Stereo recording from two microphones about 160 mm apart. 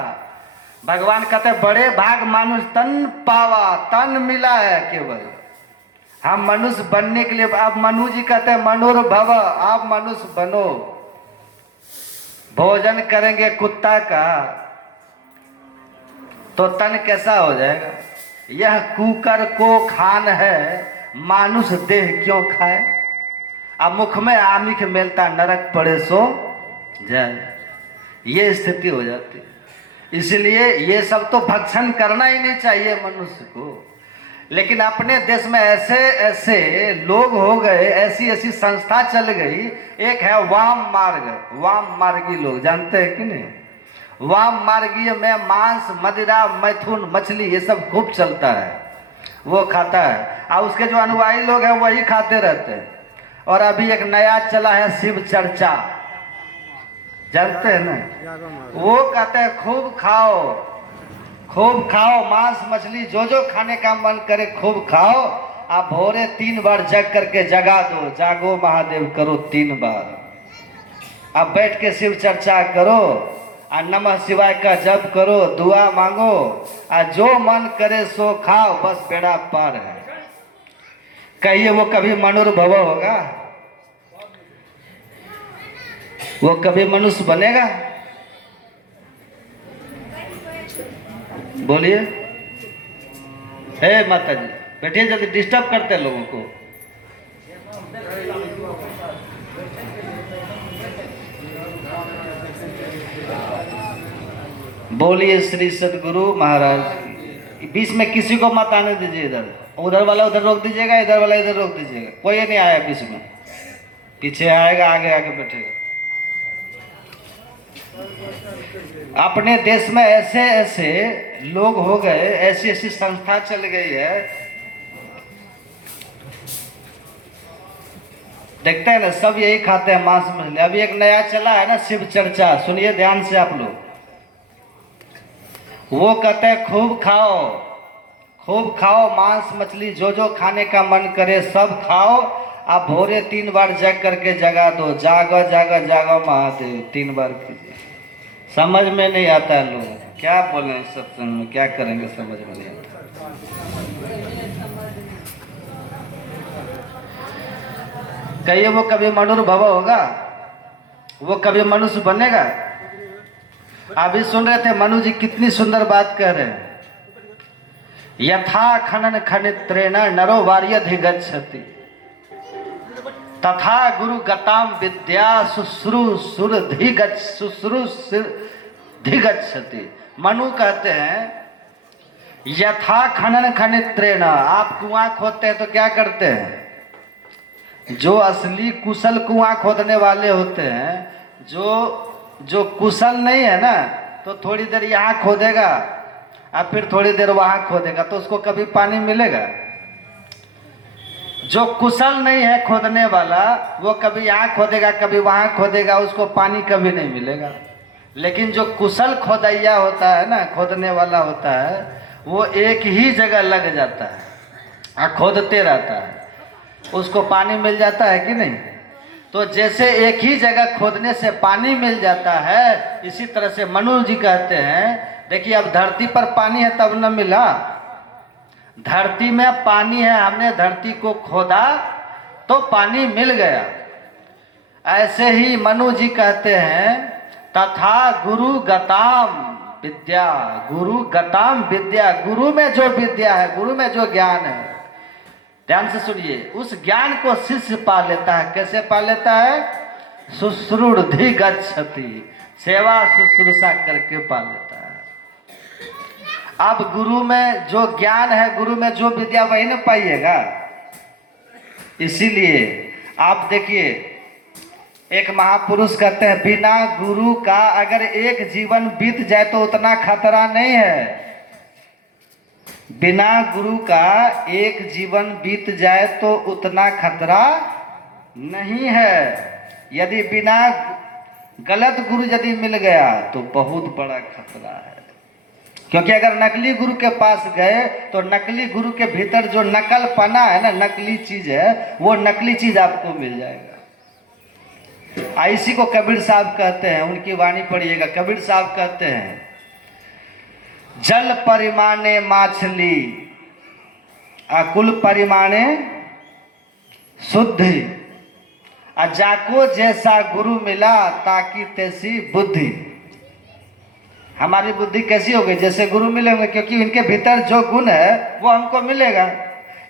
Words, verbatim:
भगवान कहते बड़े भाग मानुष तन पावा, तन मिला है केवल। हम मनुष्य बनने के लिए, अब मनु जी कहते हैं मनोर्भव, आप मनुष्य बनो। भोजन करेंगे कुत्ता का तो तन कैसा हो जाएगा? यह कुकर को खान है, मानुष देह क्यों खाए। अब मुख में आमिख मेलता, नरक पड़े सो जाए, ये स्थिति हो जाती है। इसलिए ये सब तो भक्षण करना ही नहीं चाहिए मनुष्य को। लेकिन अपने देश में ऐसे ऐसे लोग हो गए, ऐसी ऐसी संस्था चल गई। एक है वाम मार्ग, वाम मार्गी लोग, जानते हैं कि नहीं? वाम मार्गीय में मांस, मदिरा, मैथुन, मछली ये सब खूब चलता है, वो खाता है। और उसके जो अनुयायी लोग हैं वही खाते रहते हैं। और अभी एक नया चला है शिव चर्चा, जानते हैं ना? वो कहते हैं खूब खाओ, खूब खाओ, मांस मछली जो जो खाने का मन करे खूब खाओ। आप भोरे तीन बार जग करके जगा दो, जागो महादेव करो तीन बार। अब बैठ के शिव चर्चा करो और नमः शिवाय का जप करो, दुआ मांगो और जो मन करे सो खाओ, बस बेड़ा पार है। कहिए वो कभी मनोर्भव होगा? वो कभी मनुष्य बनेगा? बोलिए। हे माता जी बैठिए, जल्दी डिस्टर्ब करते हैं लोगों को। बोलिए श्री सद्गुरु महाराज। बीच में किसी को मत आने दीजिए, इधर उधर वाला उधर रोक दीजिएगा, इधर वाला इधर रोक दीजिएगा। कोई नहीं आया बीच में, पीछे आएगा आगे आगे बैठेगा। अपने देश में ऐसे ऐसे लोग हो गए, ऐसी ऐसी संस्था चल गई है। देखते हैं ना, सब यही खाते हैं मांस मछली। अभी एक नया चला है ना शिव चर्चा, सुनिए ध्यान से आप लोग। वो कहते हैं खूब खाओ, खूब खाओ, मांस मछली जो जो खाने का मन करे सब खाओ। आप भोरे तीन बार जग करके जगा दो, जागो जागो जागो महादेव तीन बार कीजिए। समझ में नहीं आता है लोग, क्या बोले सत्संग में, क्या करेंगे, समझ में नहीं आता। कहिए वो कभी मनोर्भव होगा? वो कभी मनुष्य बनेगा? अभी सुन रहे थे मनु जी कितनी सुंदर बात कह रहे हैं। यथा खनन खनित्रेण नरो वार्यधिगच्छति तथा गुरु गताम विद्या शुश्रूषुरधिगच्छति। मनु कहते हैं यथा खनन खनित्रेण, आप कुआं खोदते हैं तो क्या करते हैं, जो असली कुशल कुआं खोदने वाले होते हैं, जो जो कुशल नहीं है ना, तो थोड़ी देर यहाँ खोदेगा और फिर थोड़ी देर वहाँ खोदेगा, तो उसको कभी पानी मिलेगा। जो कुशल नहीं है खोदने वाला, वो कभी यहाँ खोदेगा कभी वहाँ खोदेगा, उसको पानी कभी नहीं मिलेगा। लेकिन जो कुशल खोदैया होता है ना, खोदने वाला होता है, वो एक ही जगह लग जाता है और खोदते रहता है, उसको पानी मिल जाता है कि नहीं। तो जैसे एक ही जगह खोदने से पानी मिल जाता है, इसी तरह से मनु जी कहते हैं, देखिए अब धरती पर पानी है तब न मिला, धरती में पानी है, हमने धरती को खोदा तो पानी मिल गया। ऐसे ही मनु जी कहते हैं तथा गुरु गताम विद्या, गुरु गताम विद्या, गुरु में जो विद्या है, गुरु में जो ज्ञान है, ध्यान से सुनिए, उस ज्ञान को शिष्य पा लेता है। कैसे पा लेता है, शुश्रूषुरधिगच्छति, सेवा शुश्रूषा करके पा लेता है। अब गुरु में जो ज्ञान है, गुरु में जो विद्या, वही ना पाइएगा। इसीलिए आप देखिए, एक महापुरुष कहते हैं बिना गुरु का अगर एक जीवन बीत जाए तो उतना खतरा नहीं है, बिना गुरु का एक जीवन बीत जाए तो उतना खतरा नहीं है। यदि बिना गलत गुरु यदि मिल गया तो बहुत बड़ा खतरा है, क्योंकि अगर नकली गुरु के पास गए तो नकली गुरु के भीतर जो नकल पना है ना, नकली चीज है, वो नकली चीज आपको मिल जाएगा। इसी को कबीर साहब कहते हैं, उनकी वाणी पढ़िएगा। कबीर साहब कहते हैं जल परिमाणे माछली अकुल परिमाणे शुद्धि, जाको जैसा गुरु मिला ताकि तैसी बुद्धि। हमारी बुद्धि कैसी होगी, जैसे गुरु मिलेंगे, क्योंकि इनके भीतर जो गुण है वो हमको मिलेगा।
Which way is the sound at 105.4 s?
60° right (ahead or behind).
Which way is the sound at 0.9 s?
25° right (ahead or behind).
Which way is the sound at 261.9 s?
65° right (ahead or behind).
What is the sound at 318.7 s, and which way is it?
A man's voice, 65° right (ahead or behind).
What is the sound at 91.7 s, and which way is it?
Speech, 70° right (ahead or behind).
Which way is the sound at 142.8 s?
80° right.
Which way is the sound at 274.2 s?
70° right (ahead or behind).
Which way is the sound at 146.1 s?
65° right (ahead or behind).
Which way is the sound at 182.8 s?
30° right (ahead or behind).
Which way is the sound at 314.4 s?
65° right (ahead or behind).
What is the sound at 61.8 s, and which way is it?
A man's voice, 55° right (ahead or behind).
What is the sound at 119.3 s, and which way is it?
A man's voice, 70° right (ahead or behind).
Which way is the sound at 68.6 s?
65° right (ahead or behind).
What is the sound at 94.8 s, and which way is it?
Speech, 70° right (ahead or behind).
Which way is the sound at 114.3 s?
70° right (ahead or behind).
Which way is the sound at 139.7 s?
80° right.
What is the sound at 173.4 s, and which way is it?
A man's voice, 30° right (ahead or behind).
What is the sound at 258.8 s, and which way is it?
A man's voice, 30° right (ahead or behind).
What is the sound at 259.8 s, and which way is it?
Speech, 65° right (ahead or behind).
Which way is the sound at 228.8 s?
25° right (ahead or behind).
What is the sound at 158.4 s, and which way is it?
A man's voice, 30° right (ahead or behind).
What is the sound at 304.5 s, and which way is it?
A man's voice, 60° right (ahead or behind).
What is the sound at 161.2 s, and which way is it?
A man's voice, 30° right (ahead or behind).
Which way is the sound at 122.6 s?
75° right (ahead or behind).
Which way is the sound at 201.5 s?
30° right (ahead or behind).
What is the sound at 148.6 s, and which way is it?
A man's voice, 70° right (ahead or behind).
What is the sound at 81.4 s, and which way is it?
A man's voice, 80° right.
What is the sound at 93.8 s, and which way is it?
A man's voice, 80° right.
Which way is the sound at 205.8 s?
30° right (ahead or behind).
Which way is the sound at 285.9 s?
75° right (ahead or behind).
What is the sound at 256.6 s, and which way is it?
Speech, 30° right (ahead or behind).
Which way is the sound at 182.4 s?
25° right (ahead or behind).